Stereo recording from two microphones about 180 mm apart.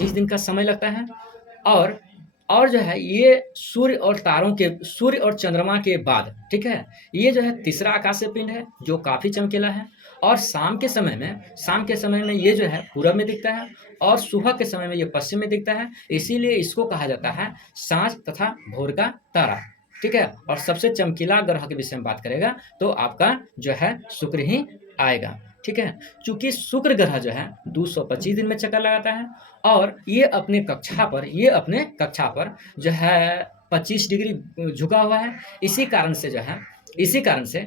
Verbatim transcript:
बीस दिन का समय लगता है। और और जो है ये सूर्य और तारों के सूर्य और चंद्रमा के बाद, ठीक है, ये जो है तीसरा आकाशीय पिंड है जो काफ़ी चमकीला है। और शाम के समय में शाम के समय में ये जो है पूरब में दिखता है और सुबह के समय में ये पश्चिम में दिखता है। इसीलिए इसको कहा जाता है सांझ तथा भोर का तारा, ठीक है। और सबसे चमकीला ग्रह के विषय में बात करेगा तो आपका जो है शुक्र ही आएगा, ठीक है। चूंकि शुक्र ग्रह जो है दो सौ पच्चीस दिन में चक्कर लगाता है और ये अपने कक्षा पर ये अपने कक्षा पर जो है पच्चीस डिग्री झुका हुआ है। इसी कारण से जो है इसी कारण से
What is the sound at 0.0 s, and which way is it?
Speech, 55° left (ahead or behind).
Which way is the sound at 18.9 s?
55° left (ahead or behind).